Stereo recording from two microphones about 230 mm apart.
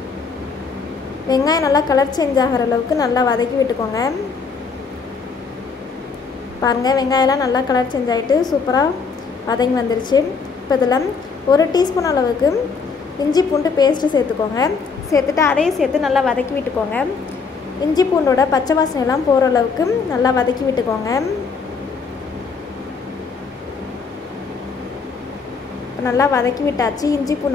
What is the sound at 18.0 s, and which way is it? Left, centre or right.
A woman's voice, centre.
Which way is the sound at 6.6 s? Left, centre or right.
Centre.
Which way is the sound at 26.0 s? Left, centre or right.
Centre.